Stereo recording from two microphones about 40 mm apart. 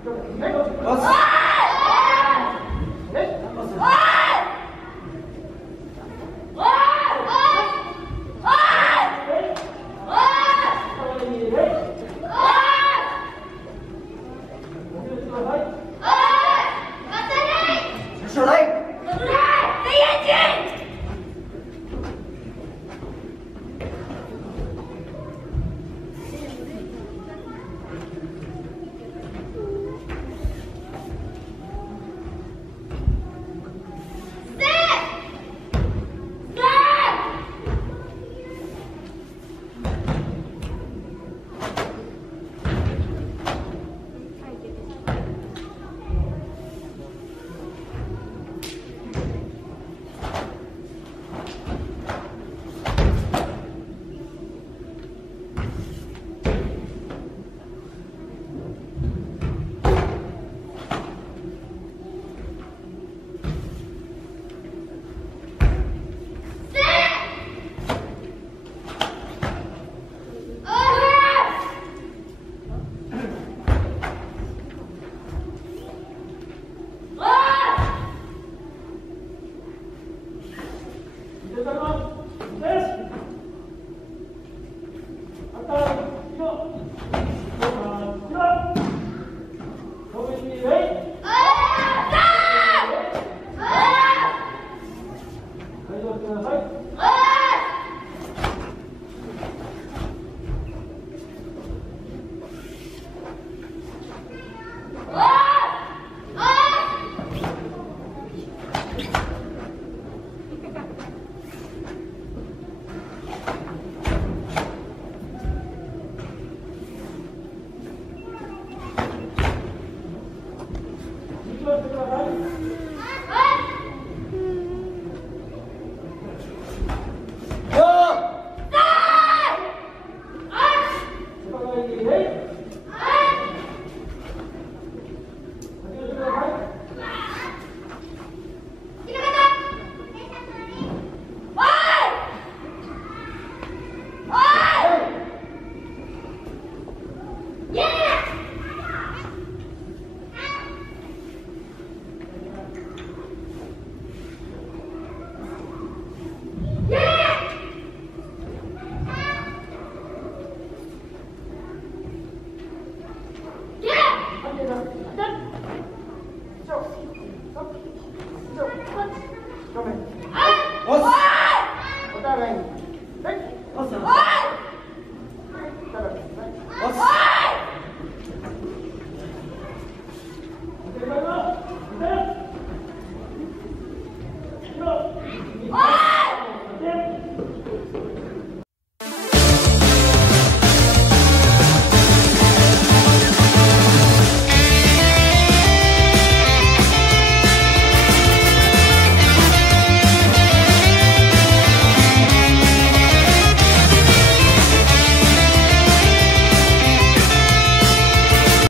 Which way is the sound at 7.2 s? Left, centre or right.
Centre.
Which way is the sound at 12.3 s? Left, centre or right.
Right.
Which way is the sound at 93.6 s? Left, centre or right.
Right.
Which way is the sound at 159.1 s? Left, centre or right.
Centre.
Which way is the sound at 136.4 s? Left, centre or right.
Centre.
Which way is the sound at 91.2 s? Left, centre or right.
Centre.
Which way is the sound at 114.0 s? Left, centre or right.
Centre.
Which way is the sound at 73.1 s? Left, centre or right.
Centre.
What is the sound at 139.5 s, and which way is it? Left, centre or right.
Music, centre.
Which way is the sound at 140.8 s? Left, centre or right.
Centre.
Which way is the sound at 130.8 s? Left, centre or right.
Centre.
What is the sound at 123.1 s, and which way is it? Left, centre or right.
Children playing, centre.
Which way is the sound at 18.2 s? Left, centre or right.
Centre.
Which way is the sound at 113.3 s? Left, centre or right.
Centre.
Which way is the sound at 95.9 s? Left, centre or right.
Centre.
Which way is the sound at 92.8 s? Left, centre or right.
Centre.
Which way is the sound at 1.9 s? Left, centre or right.
Right.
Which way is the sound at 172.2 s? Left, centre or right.
Centre.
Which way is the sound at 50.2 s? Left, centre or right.
Centre.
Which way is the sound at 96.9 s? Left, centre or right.
Centre.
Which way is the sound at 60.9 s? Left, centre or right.
Centre.